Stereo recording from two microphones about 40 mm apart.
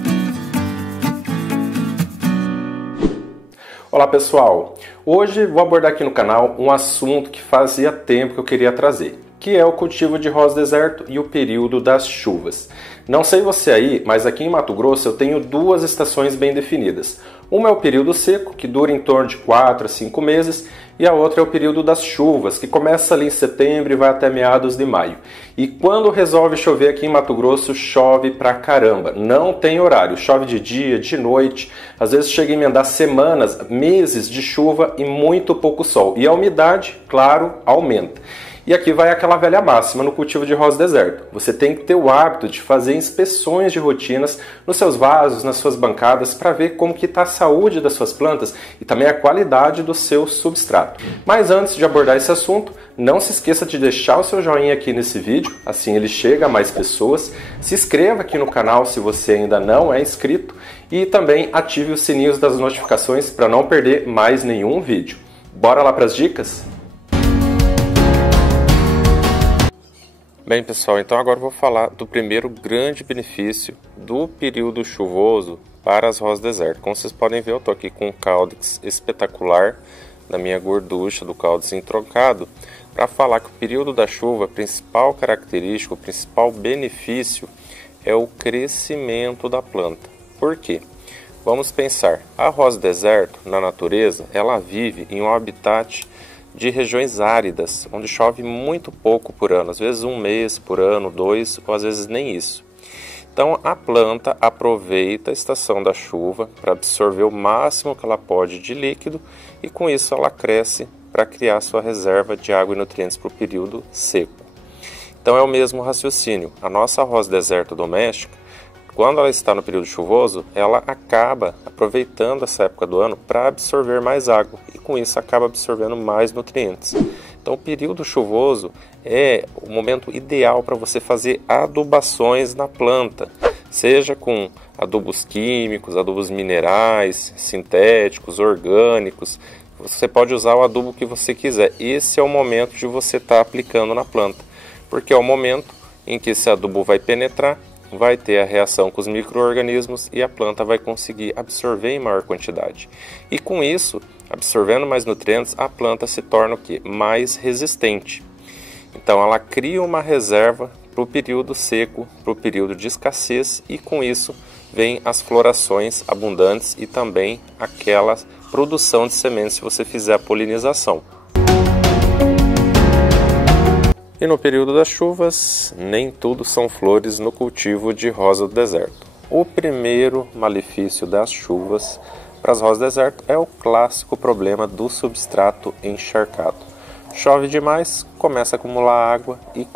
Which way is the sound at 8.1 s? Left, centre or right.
Left.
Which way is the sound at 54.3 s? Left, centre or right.
Centre.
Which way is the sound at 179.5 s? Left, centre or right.
Centre.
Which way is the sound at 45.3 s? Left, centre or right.
Left.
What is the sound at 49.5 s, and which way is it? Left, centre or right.
Speech, left.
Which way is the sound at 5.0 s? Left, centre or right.
Left.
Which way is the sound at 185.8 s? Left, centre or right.
Right.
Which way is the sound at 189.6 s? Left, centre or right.
Right.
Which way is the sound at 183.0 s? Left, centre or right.
Right.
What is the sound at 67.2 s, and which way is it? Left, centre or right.
Music, centre.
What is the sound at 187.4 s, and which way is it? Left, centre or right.
Speech, right.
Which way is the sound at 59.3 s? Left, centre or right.
Centre.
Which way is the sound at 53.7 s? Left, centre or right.
Left.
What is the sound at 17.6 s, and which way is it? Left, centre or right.
Speech, centre.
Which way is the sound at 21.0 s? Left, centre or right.
Centre.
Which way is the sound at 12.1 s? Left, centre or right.
Left.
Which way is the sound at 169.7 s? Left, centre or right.
Centre.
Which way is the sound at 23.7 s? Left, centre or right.
Left.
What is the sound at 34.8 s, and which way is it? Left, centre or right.
Speech, centre.